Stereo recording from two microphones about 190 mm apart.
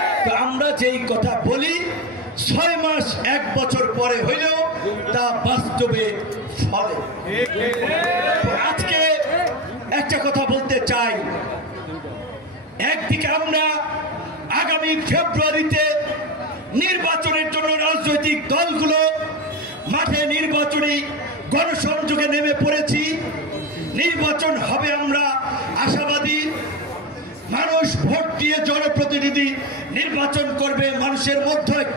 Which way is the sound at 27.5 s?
50° right (ahead or behind).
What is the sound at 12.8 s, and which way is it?
A man's voice, 50° right (ahead or behind).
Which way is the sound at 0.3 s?
50° right (ahead or behind).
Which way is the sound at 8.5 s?
50° right (ahead or behind).